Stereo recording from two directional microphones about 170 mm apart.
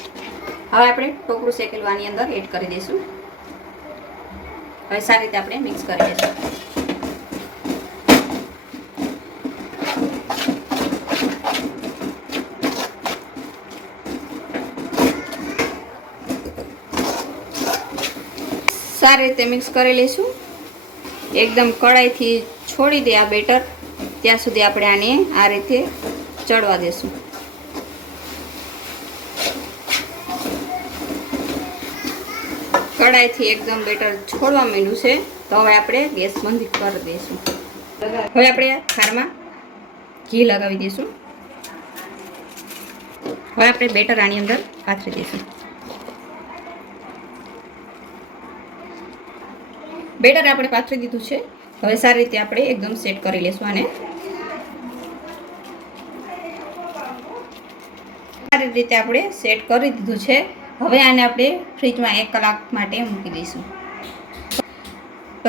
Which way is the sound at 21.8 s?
50° right (ahead or behind).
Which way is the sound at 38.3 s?
70° right (ahead or behind).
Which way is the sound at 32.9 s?
55° right (ahead or behind).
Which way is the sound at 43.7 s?
85° right.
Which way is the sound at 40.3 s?
70° right (ahead or behind).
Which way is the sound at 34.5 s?
70° right (ahead or behind).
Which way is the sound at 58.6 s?
45° right (ahead or behind).